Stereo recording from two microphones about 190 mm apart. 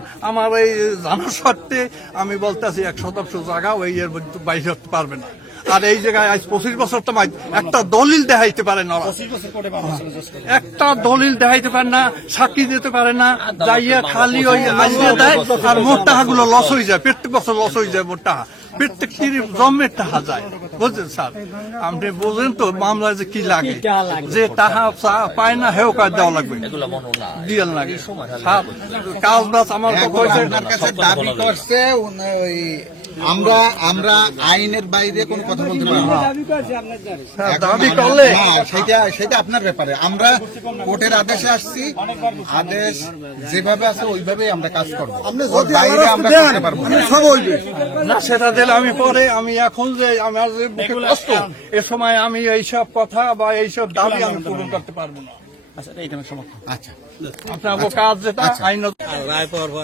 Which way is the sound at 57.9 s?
10° right (ahead or behind).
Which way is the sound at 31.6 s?
30° right (ahead or behind).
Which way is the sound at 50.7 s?
35° left (ahead or behind).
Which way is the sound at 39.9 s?
45° right (ahead or behind).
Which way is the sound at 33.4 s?
20° right (ahead or behind).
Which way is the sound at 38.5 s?
45° right (ahead or behind).